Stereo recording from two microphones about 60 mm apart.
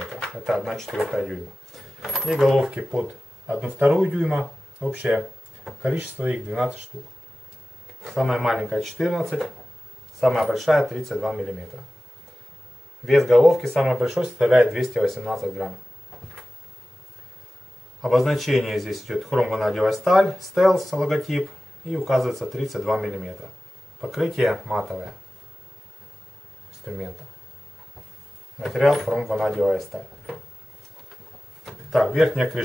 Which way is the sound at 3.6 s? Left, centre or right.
Right.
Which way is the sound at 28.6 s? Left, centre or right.
Centre.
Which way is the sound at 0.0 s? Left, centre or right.
Centre.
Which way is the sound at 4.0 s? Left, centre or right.
Centre.